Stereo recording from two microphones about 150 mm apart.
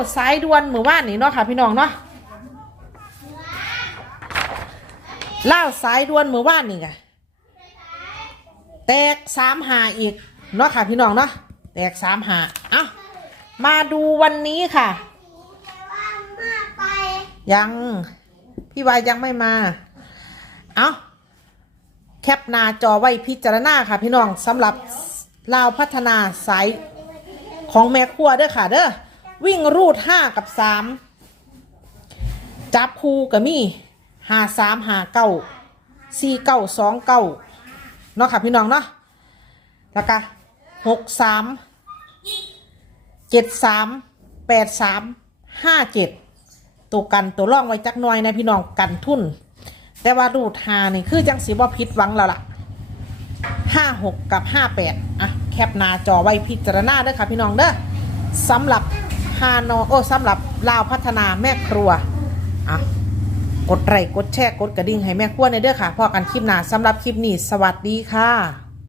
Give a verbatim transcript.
สายด่วนเมื่อวานนี้เนาะค่ะพี่น้องเนาะเล่าสายด่วนเมื่อวานนี่ไงแตกสามหาอีกเนาะค่ะพี่น้องเนาะแตกสามหาเอ้ามาดูวันนี้ค่ะยังพี่วายยังไม่มาเอ้าแคปหน้าจอไว้พิจารณาค่ะพี่น้องสำหรับลาวพัฒนาสายของแม่ครัวเด้อค่ะเด้อวิ่งรูดห้ากับสามจับคู่กับมีห้าสามห้าเก้าสี่เก้าสองเก้าเนาะค่ะพี่น้องเนาะแล้วก็หกสามเจ็ดสามแปดสามห้าเจ็ดตัวกันตัวร่องไว้จักหน่อยนะพี่น้องกันทุนแต่ว่ารูดหานี่คือจังสีบ่ผิดหวังแล้วล่ะห้าหกกับห้าแปดอ่ะแคปหน้าจอไว้พิจารณาเด้อค่ะพี่น้องเด้อสำหรับฮานอโอ้สำหรับลาวพัฒนาแม่ครัวอ่ะกดไลค์กดแชร์กดกระดิ่งให้แม่ครัวในเด้อค่ะพอกันคลิปหน้าสำหรับคลิปนี้สวัสดีค่ะ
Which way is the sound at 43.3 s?
25° left (ahead or behind).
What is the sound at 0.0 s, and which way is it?
A woman's voice, centre (ahead or behind).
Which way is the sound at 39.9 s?
30° left (ahead or behind).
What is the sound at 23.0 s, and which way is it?
A woman's voice, 25° left (ahead or behind).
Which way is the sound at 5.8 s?
25° left (ahead or behind).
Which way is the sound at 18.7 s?
20° left (ahead or behind).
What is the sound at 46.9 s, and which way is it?
A woman's voice, 35° left (ahead or behind).